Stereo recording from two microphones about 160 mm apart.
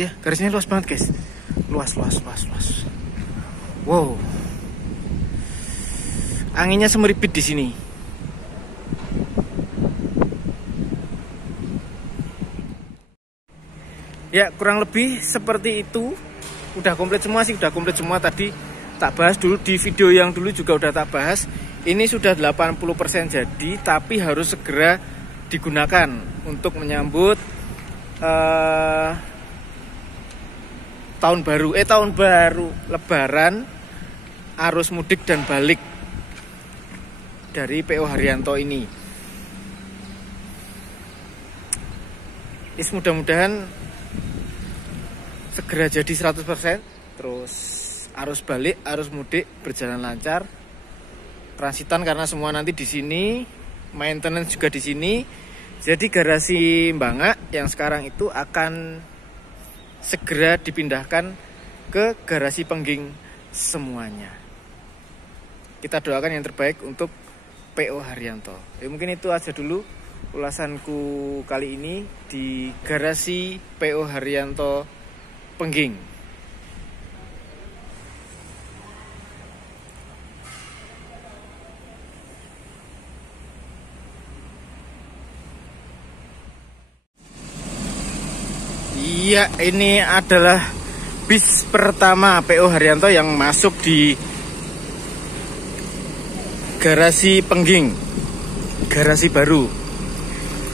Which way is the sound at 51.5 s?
5° left (ahead or behind).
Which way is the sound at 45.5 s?
5° left (ahead or behind).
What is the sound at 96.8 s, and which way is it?
Speech, centre (ahead or behind).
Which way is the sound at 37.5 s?
10° left (ahead or behind).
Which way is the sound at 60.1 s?
10° left (ahead or behind).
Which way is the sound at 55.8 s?
15° left (ahead or behind).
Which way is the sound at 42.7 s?
10° left (ahead or behind).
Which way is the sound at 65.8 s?
5° left (ahead or behind).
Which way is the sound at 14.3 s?
10° left (ahead or behind).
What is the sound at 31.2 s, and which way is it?
Speech, 5° left (ahead or behind).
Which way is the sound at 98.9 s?
20° left (ahead or behind).